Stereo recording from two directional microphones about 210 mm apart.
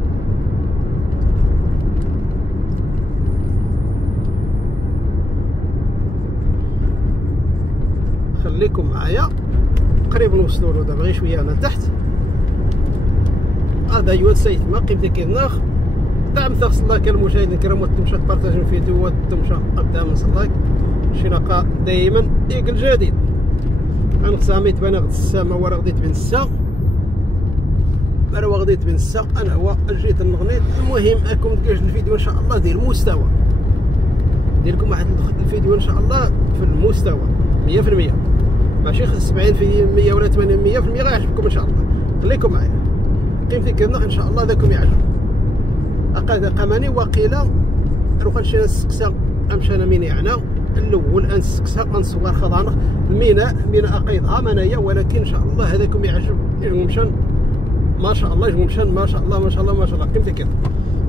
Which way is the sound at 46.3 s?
15° right (ahead or behind).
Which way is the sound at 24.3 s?
25° right (ahead or behind).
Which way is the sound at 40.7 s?
20° right (ahead or behind).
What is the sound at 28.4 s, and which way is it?
Speech, 10° right (ahead or behind).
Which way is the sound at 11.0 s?
20° right (ahead or behind).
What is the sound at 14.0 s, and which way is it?
Speech, 20° right (ahead or behind).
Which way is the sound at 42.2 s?
20° right (ahead or behind).